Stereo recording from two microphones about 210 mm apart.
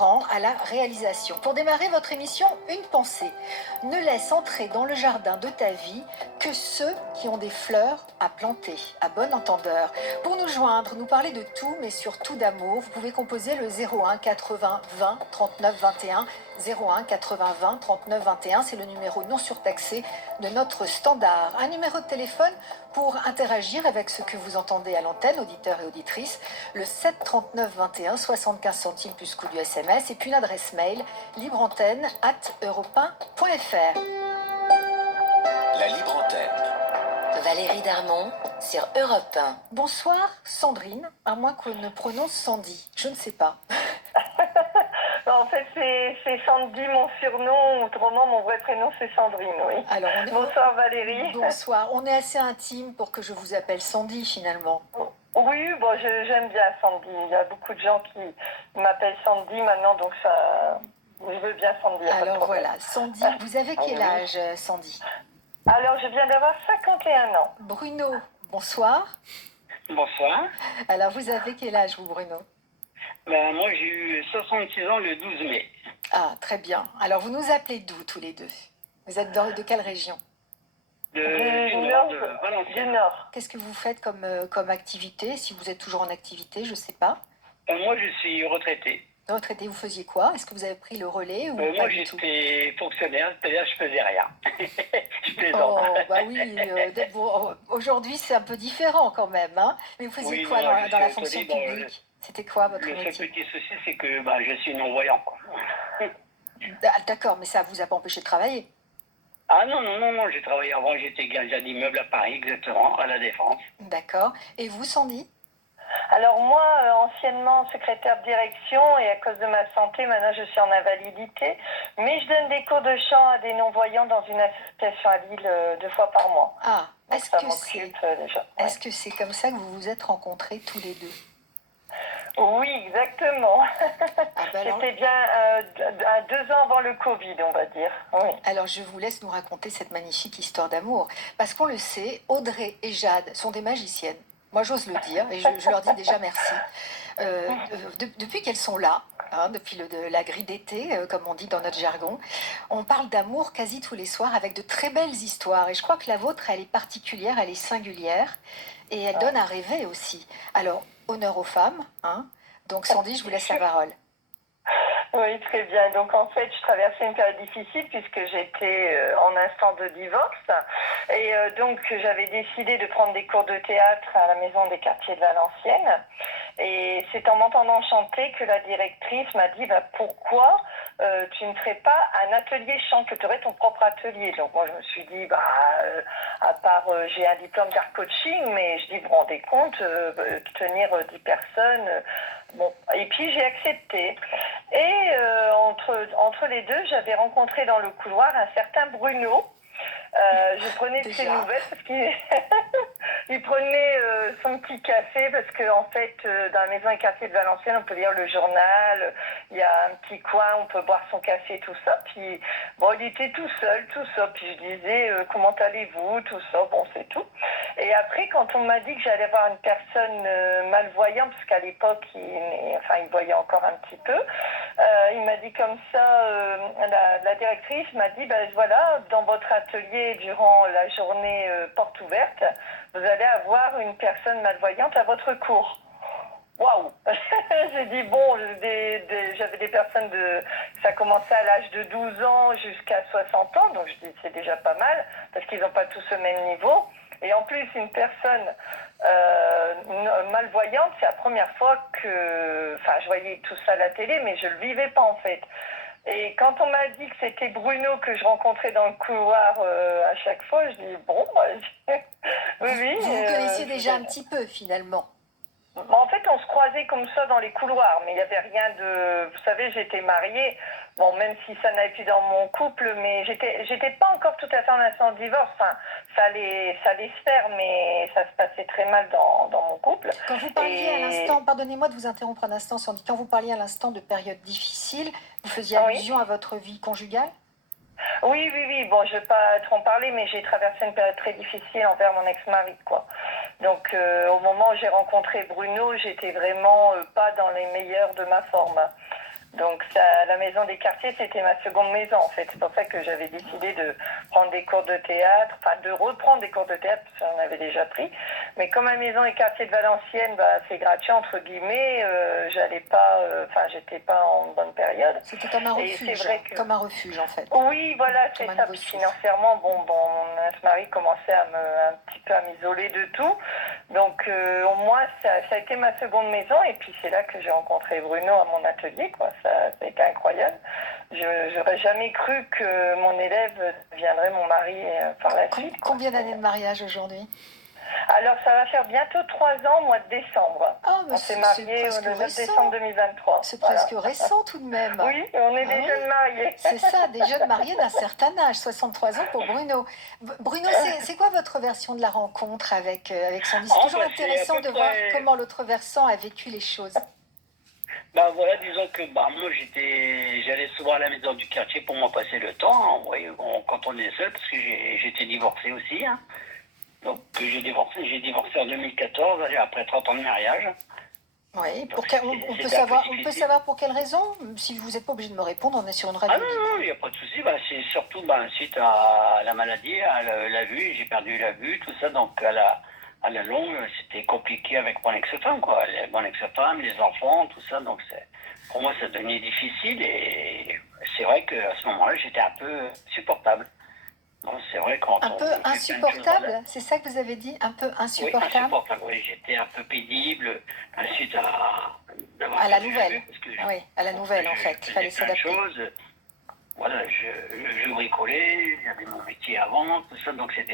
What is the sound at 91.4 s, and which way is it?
Speech, 35° right (ahead or behind).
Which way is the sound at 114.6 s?
35° right (ahead or behind).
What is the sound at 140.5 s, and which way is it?
Speech, 35° right (ahead or behind).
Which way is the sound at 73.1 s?
35° right (ahead or behind).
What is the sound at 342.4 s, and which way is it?
Speech, 35° right (ahead or behind).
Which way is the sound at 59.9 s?
45° right (ahead or behind).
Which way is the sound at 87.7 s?
35° right (ahead or behind).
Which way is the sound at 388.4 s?
35° right (ahead or behind).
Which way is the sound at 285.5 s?
35° right (ahead or behind).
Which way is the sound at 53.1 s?
30° right (ahead or behind).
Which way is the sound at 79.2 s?
40° right (ahead or behind).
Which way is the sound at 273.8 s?
35° right (ahead or behind).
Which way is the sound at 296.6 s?
35° right (ahead or behind).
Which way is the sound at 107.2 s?
40° right (ahead or behind).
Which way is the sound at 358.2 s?
35° right (ahead or behind).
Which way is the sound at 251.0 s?
35° right (ahead or behind).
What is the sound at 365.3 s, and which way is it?
A woman's voice, 35° right (ahead or behind).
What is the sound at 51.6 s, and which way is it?
Speech, 45° right (ahead or behind).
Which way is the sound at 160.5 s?
35° right (ahead or behind).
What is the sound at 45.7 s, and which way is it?
Speech, 30° right (ahead or behind).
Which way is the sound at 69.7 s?
30° right (ahead or behind).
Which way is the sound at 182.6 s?
35° right (ahead or behind).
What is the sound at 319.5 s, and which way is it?
Speech, 30° right (ahead or behind).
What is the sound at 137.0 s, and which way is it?
Speech, 35° right (ahead or behind).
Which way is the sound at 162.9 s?
35° right (ahead or behind).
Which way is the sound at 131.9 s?
35° right (ahead or behind).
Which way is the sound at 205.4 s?
35° right (ahead or behind).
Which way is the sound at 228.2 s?
35° right (ahead or behind).